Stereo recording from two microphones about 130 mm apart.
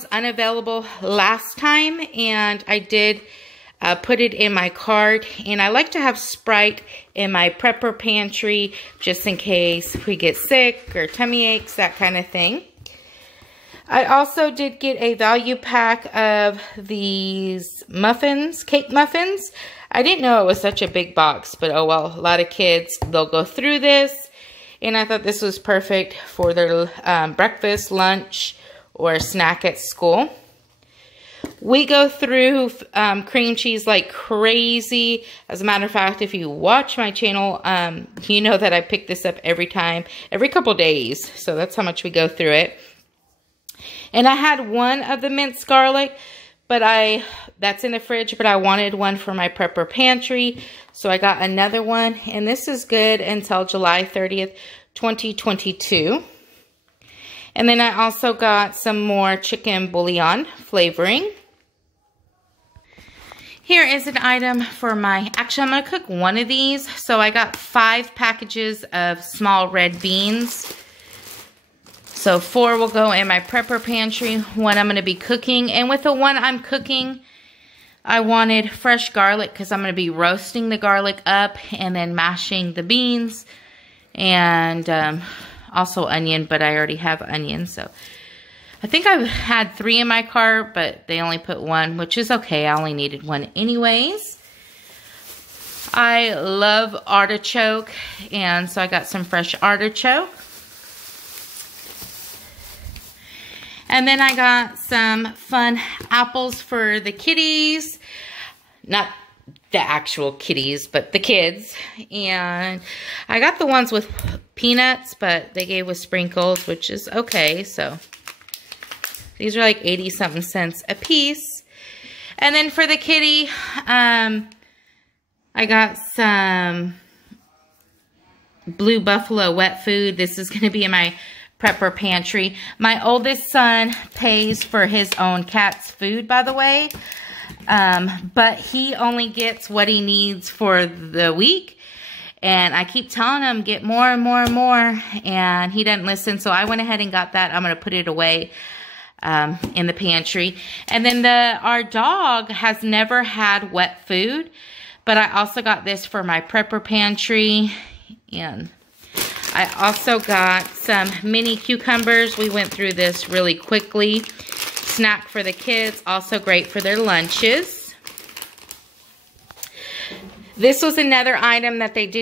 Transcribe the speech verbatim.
unavailable last time, and I did uh, put it in my cart. And I like to have Sprite in my prepper pantry just in case we get sick or tummy aches, that kind of thing. I also did get a value pack of these muffins, cake muffins. I didn't know it was such a big box, but oh well, a lot of kids, they'll go through this. And I thought this was perfect for their um, breakfast, lunch, or snack at school. We go through um, cream cheese like crazy. As a matter of fact, if you watch my channel, um, you know that I pick this up every time, every couple days. So that's how much we go through it. And I had one of the minced garlic, but I, that's in the fridge, but I wanted one for my prepper pantry. So I got another one, and this is good until July thirtieth, twenty twenty-two. And then I also got some more chicken bouillon flavoring. Here is an item for my, actually I'm going to cook one of these. So I got five packages of small red beans. So four will go in my prepper pantry, one I'm going to be cooking. And with the one I'm cooking, I wanted fresh garlic because I'm going to be roasting the garlic up and then mashing the beans. And um, also onion, but I already have onion. So I think I've had three in my cart, but they only put one, which is okay. I only needed one anyways. I love artichoke, and so I got some fresh artichoke. And then I got some fun apples for the kitties. Not the actual kitties, but the kids. And I got the ones with peanuts, but they gave with sprinkles, which is okay. So these are like eighty something cents a piece. And then for the kitty, um, I got some Blue Buffalo wet food. This is going to be in my prepper pantry. My oldest son pays for his own cat's food, by the way. Um, but he only gets what he needs for the week. And I keep telling him, get more and more and more. And he doesn't listen. So I went ahead and got that. I'm going to put it away um, in the pantry. And then the our dog has never had wet food. But I also got this for my prepper pantry. And I also got some mini cucumbers. We went through this really quickly. Snack for the kids, also great for their lunches. This was another item that they did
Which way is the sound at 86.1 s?
5° left (ahead or behind).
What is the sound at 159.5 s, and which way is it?
Speech, 5° left (ahead or behind).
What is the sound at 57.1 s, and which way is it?
Speech, 10° left (ahead or behind).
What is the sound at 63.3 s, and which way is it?
A woman's voice, centre (ahead or behind).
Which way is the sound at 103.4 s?
5° left (ahead or behind).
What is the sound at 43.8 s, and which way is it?
Speech, 10° left (ahead or behind).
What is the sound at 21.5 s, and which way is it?
Speech, 5° left (ahead or behind).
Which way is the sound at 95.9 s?
5° right (ahead or behind).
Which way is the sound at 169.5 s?
10° left (ahead or behind).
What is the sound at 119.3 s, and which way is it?
A woman's voice, 5° left (ahead or behind).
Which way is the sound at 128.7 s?
5° left (ahead or behind).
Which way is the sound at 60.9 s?
5° right (ahead or behind).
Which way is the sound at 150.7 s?
5° left (ahead or behind).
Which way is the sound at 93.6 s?
25° right (ahead or behind).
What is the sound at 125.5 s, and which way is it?
A woman's voice, 5° left (ahead or behind).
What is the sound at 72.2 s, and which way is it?
A woman's voice, centre (ahead or behind).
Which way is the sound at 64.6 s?
Centre (ahead or behind).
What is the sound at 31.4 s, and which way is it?
Speech, 5° left (ahead or behind).